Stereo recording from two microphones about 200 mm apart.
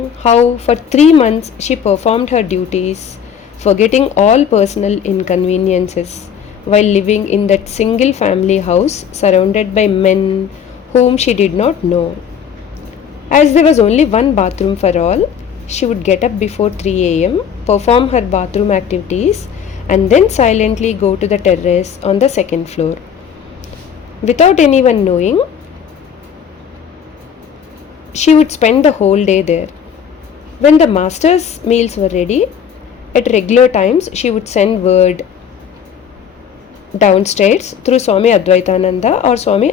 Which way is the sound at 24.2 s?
35° left (ahead or behind).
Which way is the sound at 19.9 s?
35° left (ahead or behind).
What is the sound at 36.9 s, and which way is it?
A woman's voice, 35° left (ahead or behind).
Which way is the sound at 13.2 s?
35° left (ahead or behind).